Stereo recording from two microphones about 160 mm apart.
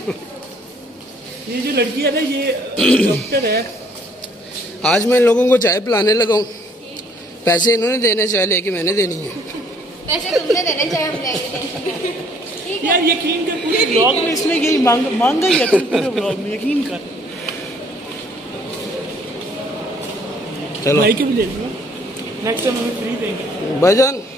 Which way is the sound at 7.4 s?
25° left (ahead or behind).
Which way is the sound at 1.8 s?
90° right.